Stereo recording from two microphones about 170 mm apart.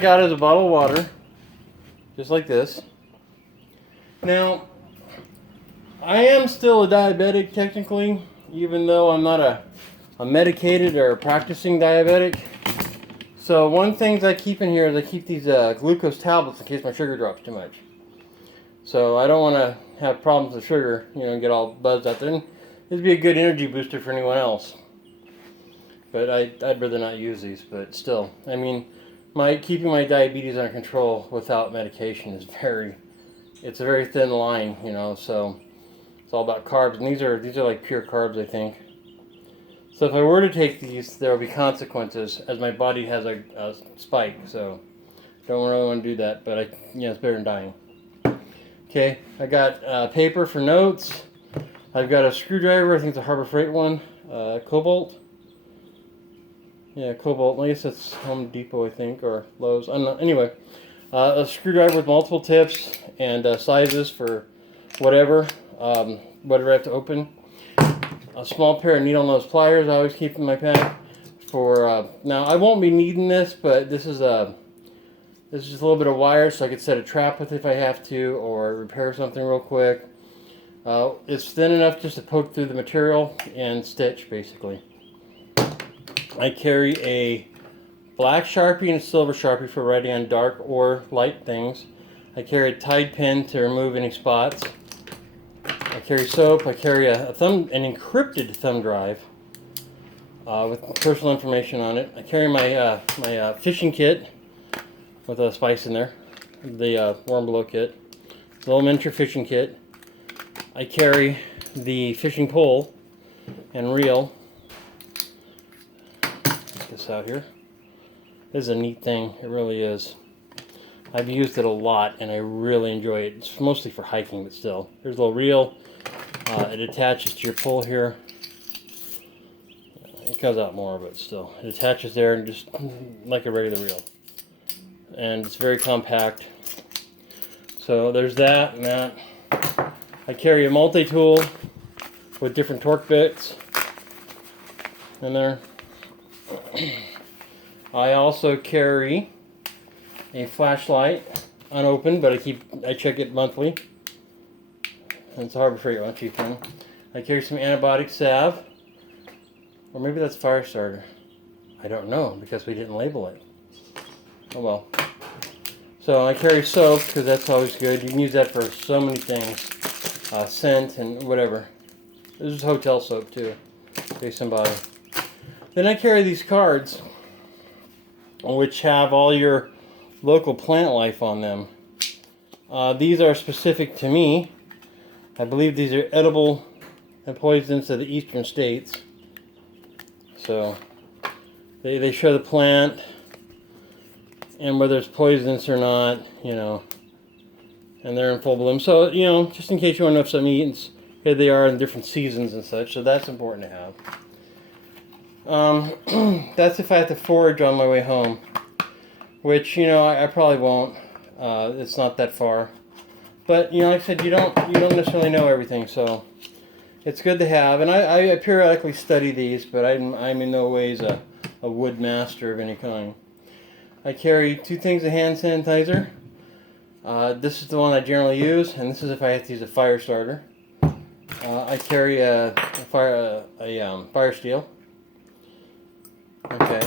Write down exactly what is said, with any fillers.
Got is a bottle of water, just like this. Now, I am still a diabetic technically, even though I'm not a, a medicated or a practicing diabetic. So one thing I keep in here is I keep these uh, glucose tablets in case my sugar drops too much. So I don't want to have problems with sugar, you know, get all buzzed out there. And this would be a good energy booster for anyone else. But I, I'd rather not use these, but still, I mean, My keeping my diabetes under control without medication is very, it's a very thin line, you know. So it's all about carbs, and these are these are like pure carbs, I think. So if I were to take these, there will be consequences, as my body has a, a spike. So don't really want to do that, but I, you know, it's better than dying. Okay, I got uh, paper for notes. I've got a screwdriver. I think it's a Harbor Freight one. Uh, Cobalt. Yeah, Cobalt. I guess it's Home Depot, I think, or Lowe's. I don't know. Anyway, uh, a screwdriver with multiple tips and uh, sizes for whatever, um, whatever I have to open. A small pair of needle nose pliers I always keep in my pack. For uh, now, I won't be needing this, but this is a this is just a little bit of wire, so I could set a trap with it if I have to, or repair something real quick. Uh, it's thin enough just to poke through the material and stitch, basically. I carry a black Sharpie and a silver Sharpie for writing on dark or light things. I carry a Tide pen to remove any spots. I carry soap. I carry a, a thumb, an encrypted thumb drive uh, with personal information on it. I carry my uh, my uh, fishing kit with a spice in there, the uh, Warm Below kit, the little miniature fishing kit. I carry the fishing pole and reel. This out here. This is a neat thing. It really is. I've used it a lot and I really enjoy it. It's mostly for hiking, but still. There's a little reel. Uh, it attaches to your pole here. It comes out more, but still. It attaches there and just like a regular reel. And it's very compact. So there's that and that. I carry a multi-tool with different torque bits in there. I also carry a flashlight, unopened, but I keep I check it monthly. And it's a Harbor Freight one, cheap one. I carry some antibiotic salve, or maybe that's fire starter. I don't know because we didn't label it. Oh well. So I carry soap because that's always good. You can use that for so many things, uh, scent and whatever. This is hotel soap too, Bath and Body. Then I carry these cards, which have all your local plant life on them. Uh, these are specific to me. I believe these are edible and poisons to the eastern states. So they, they show the plant and whether it's poisonous or not, you know, and they're in full bloom. So, you know, just in case you want to know if something eats, here they are in different seasons and such, so that's important to have. Um, that's if I have to forage on my way home, which, you know, I, I probably won't. Uh, it's not that far, but you know, like I said, you don't you don't necessarily know everything, so it's good to have. And I, I periodically study these, but I'm I'm in no ways a a wood master of any kind. I carry two things of hand sanitizer. Uh, this is the one I generally use, and this is if I have to use a fire starter. Uh, I carry a, a fire a, a um, fire steel. Okay,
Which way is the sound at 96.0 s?
35° left (ahead or behind).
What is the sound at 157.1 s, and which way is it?
Speech, 45° left (ahead or behind).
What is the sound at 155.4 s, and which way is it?
Speech, 40° left (ahead or behind).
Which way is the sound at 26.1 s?
40° left (ahead or behind).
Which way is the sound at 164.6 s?
45° left (ahead or behind).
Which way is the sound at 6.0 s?
50° left (ahead or behind).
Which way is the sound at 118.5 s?
40° left (ahead or behind).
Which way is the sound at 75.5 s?
35° left (ahead or behind).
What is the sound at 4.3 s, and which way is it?
A man's voice, 55° left (ahead or behind).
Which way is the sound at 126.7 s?
35° left (ahead or behind).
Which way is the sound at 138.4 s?
50° left (ahead or behind).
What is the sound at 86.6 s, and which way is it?
Speech, 35° left (ahead or behind).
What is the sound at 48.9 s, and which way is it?
Speech, 50° left (ahead or behind).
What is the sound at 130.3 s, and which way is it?
Speech, 40° left (ahead or behind).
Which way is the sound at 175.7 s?
40° left (ahead or behind).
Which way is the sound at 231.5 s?
45° left (ahead or behind).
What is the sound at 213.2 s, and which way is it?
Speech, 45° left (ahead or behind).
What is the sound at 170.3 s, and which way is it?
Speech, 40° left (ahead or behind).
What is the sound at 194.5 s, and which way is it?
Speech, 30° left (ahead or behind).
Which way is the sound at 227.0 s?
45° left (ahead or behind).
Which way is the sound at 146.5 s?
35° left (ahead or behind).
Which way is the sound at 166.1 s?
40° left (ahead or behind).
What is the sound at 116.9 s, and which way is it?
Speech, 40° left (ahead or behind).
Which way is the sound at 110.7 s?
40° left (ahead or behind).